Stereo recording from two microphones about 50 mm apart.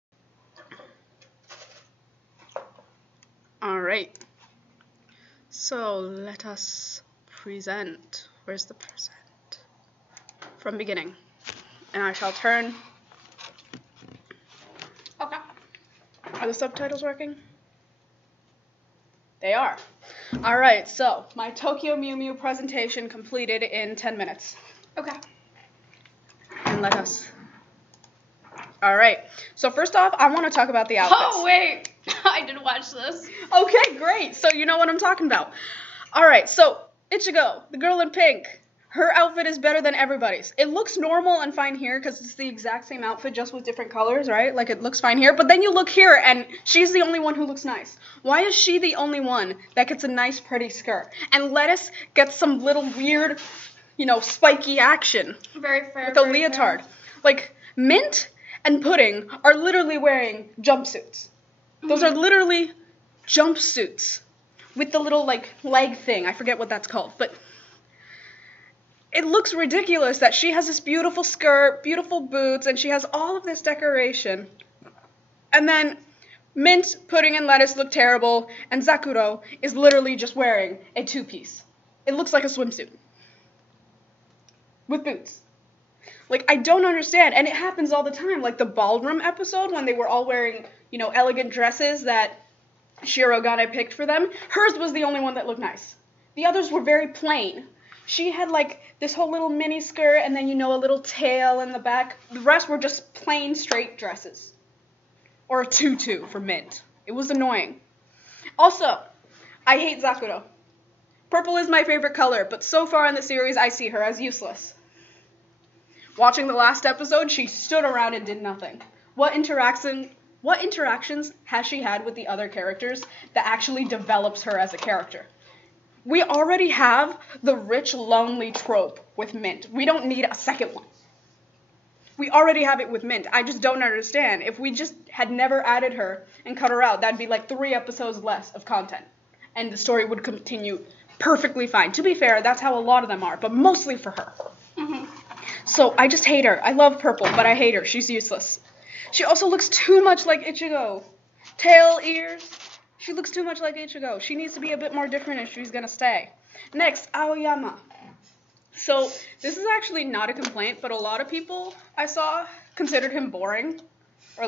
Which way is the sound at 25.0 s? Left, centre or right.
Centre.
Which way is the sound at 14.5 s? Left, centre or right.
Centre.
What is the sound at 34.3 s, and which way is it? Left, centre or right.
Speech, left.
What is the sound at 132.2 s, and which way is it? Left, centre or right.
A woman's voice, left.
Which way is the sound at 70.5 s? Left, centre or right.
Left.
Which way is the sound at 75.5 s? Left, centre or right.
Left.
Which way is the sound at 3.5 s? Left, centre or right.
Centre.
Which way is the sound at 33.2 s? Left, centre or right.
Left.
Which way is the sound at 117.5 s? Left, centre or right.
Left.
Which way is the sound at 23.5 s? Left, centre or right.
Left.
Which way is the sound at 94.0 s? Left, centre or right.
Left.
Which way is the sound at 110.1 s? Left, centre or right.
Left.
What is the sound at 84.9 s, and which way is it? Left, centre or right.
A woman's voice, left.